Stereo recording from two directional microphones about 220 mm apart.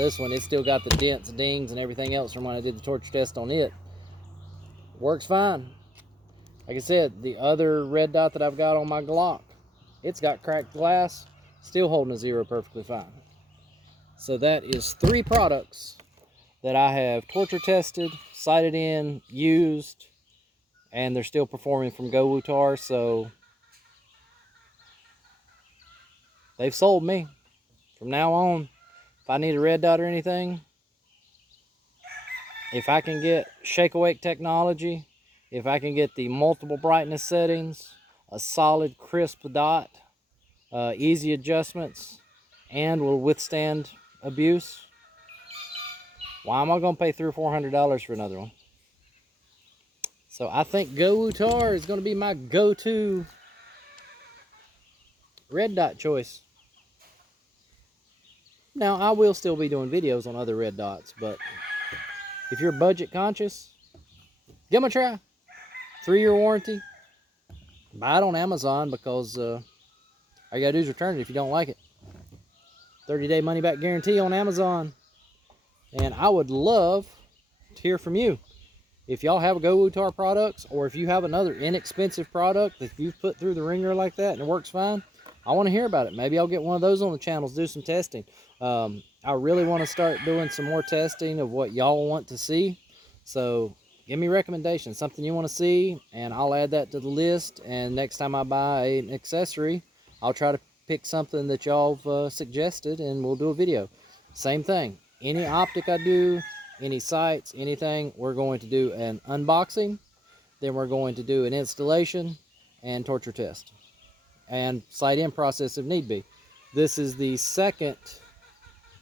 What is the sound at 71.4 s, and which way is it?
Speech, 15° right (ahead or behind).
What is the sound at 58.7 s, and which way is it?
Speech, 15° right (ahead or behind).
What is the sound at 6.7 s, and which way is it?
Speech, 20° right (ahead or behind).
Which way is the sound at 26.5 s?
15° right (ahead or behind).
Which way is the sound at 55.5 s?
15° right (ahead or behind).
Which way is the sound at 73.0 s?
15° right (ahead or behind).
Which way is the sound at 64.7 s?
15° right (ahead or behind).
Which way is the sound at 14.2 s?
25° right (ahead or behind).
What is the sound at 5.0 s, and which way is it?
Speech, 20° right (ahead or behind).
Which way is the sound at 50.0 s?
10° right (ahead or behind).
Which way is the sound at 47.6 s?
10° right (ahead or behind).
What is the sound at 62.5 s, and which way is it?
Speech, 15° right (ahead or behind).